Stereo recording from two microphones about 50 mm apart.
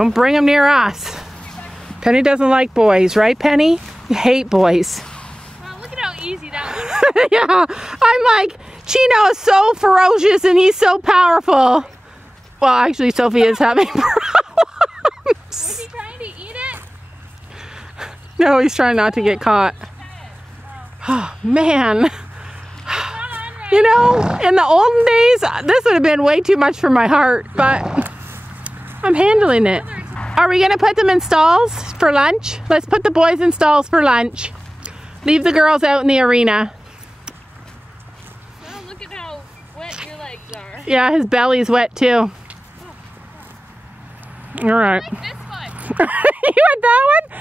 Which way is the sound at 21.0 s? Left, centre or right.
Centre.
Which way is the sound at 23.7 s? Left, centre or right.
Centre.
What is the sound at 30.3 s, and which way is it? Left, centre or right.
A woman's voice, centre.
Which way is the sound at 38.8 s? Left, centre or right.
Centre.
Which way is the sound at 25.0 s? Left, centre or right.
Centre.